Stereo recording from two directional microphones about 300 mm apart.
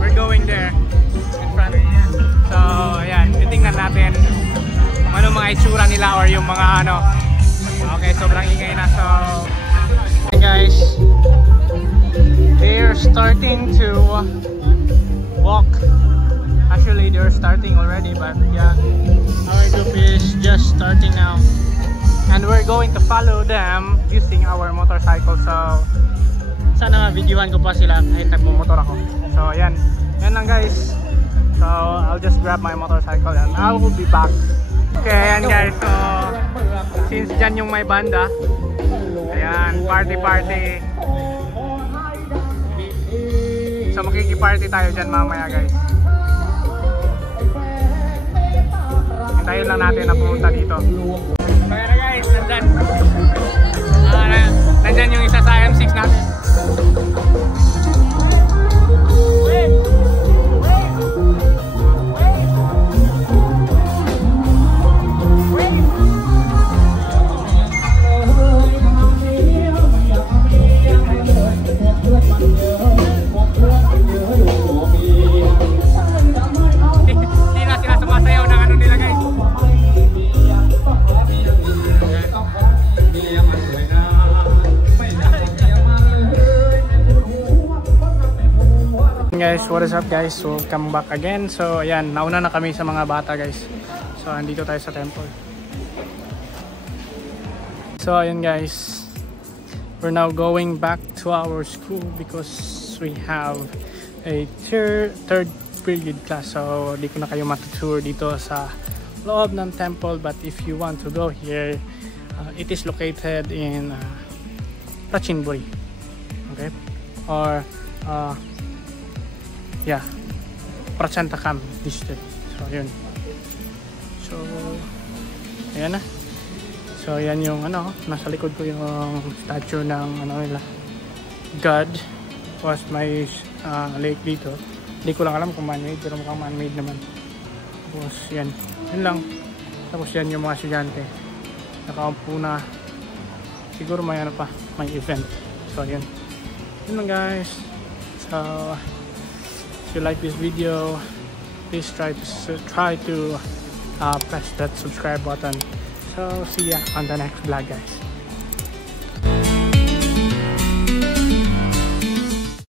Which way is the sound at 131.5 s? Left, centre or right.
Centre.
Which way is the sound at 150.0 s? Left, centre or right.
Centre.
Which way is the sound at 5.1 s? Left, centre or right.
Centre.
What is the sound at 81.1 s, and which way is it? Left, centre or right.
Music, right.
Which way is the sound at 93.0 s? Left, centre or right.
Centre.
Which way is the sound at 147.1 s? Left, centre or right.
Centre.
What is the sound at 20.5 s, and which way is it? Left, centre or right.
Speech, centre.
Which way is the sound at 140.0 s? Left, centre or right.
Centre.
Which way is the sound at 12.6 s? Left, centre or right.
Centre.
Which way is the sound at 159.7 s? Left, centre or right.
Centre.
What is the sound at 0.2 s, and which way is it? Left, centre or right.
Music, centre.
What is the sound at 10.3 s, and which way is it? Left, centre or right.
Music, centre.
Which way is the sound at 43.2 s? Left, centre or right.
Centre.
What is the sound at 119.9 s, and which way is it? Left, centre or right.
Speech, centre.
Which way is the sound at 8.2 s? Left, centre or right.
Centre.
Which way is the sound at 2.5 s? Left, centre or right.
Centre.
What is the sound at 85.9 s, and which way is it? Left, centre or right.
Music, right.